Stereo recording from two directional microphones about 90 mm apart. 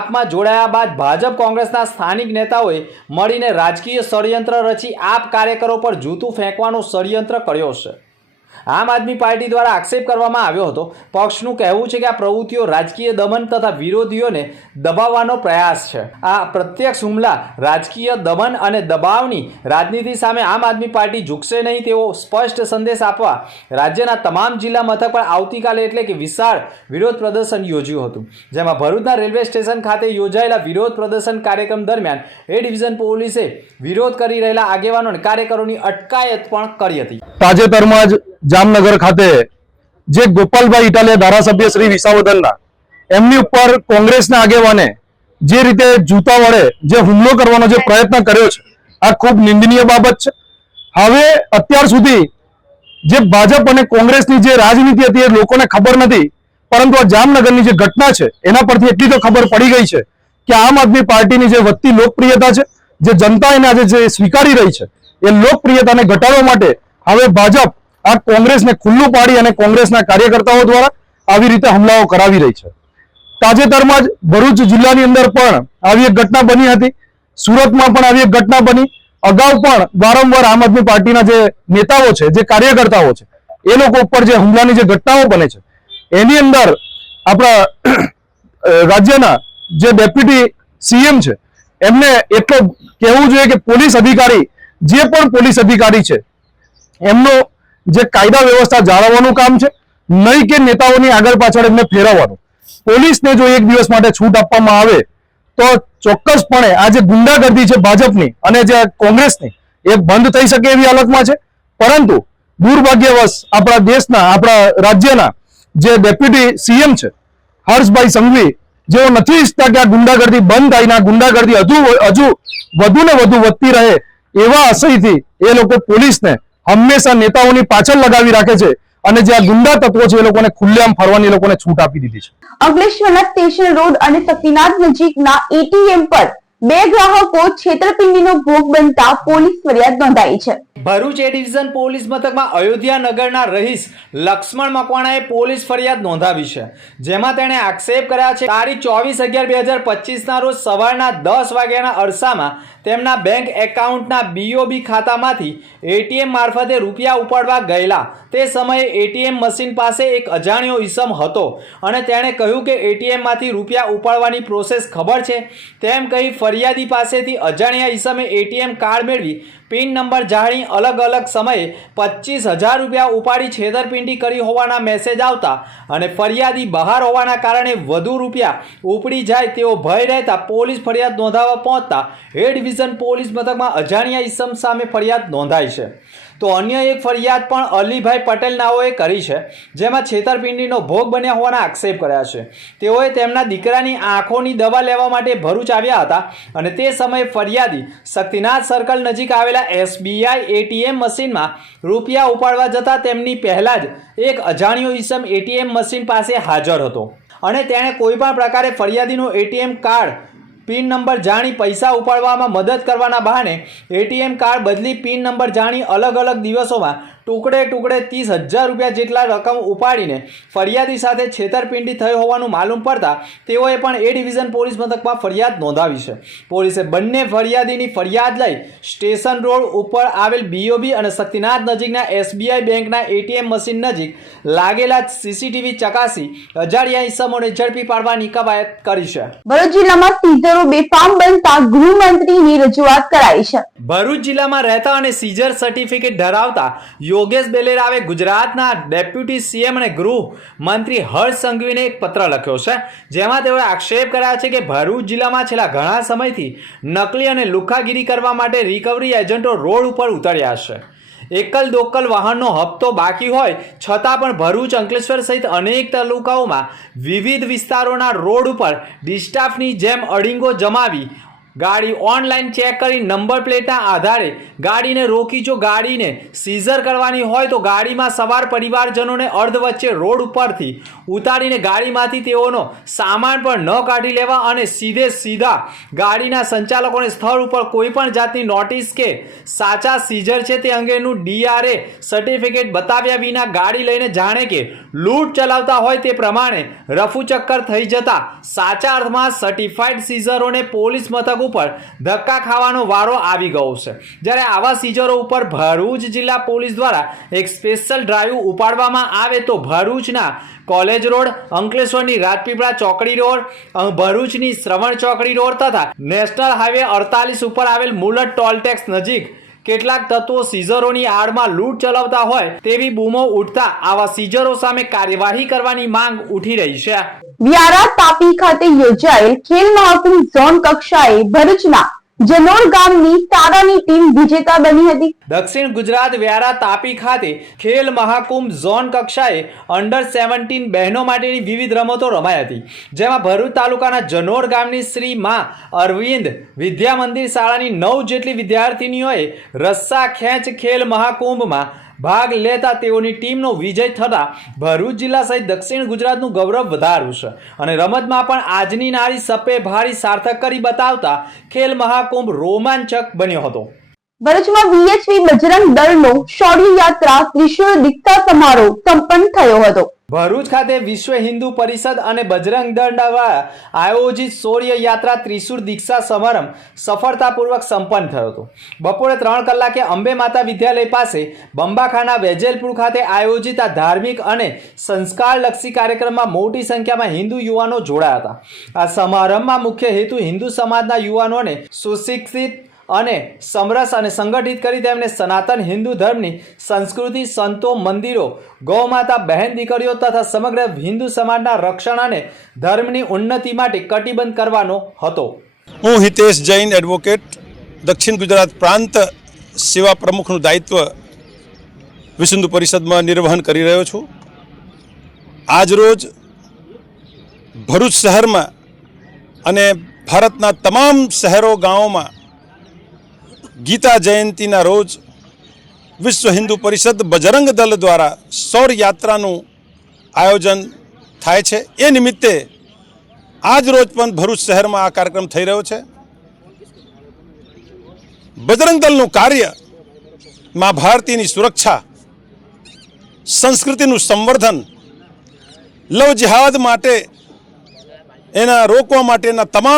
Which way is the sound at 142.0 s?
15° right (ahead or behind).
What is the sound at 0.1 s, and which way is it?
Speech, 20° right (ahead or behind).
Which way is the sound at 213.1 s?
30° right (ahead or behind).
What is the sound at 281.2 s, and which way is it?
A man's voice, 30° right (ahead or behind).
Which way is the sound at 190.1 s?
30° right (ahead or behind).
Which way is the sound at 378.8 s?
25° right (ahead or behind).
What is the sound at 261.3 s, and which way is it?
A man's voice, 30° right (ahead or behind).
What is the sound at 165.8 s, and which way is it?
A man's voice, 30° right (ahead or behind).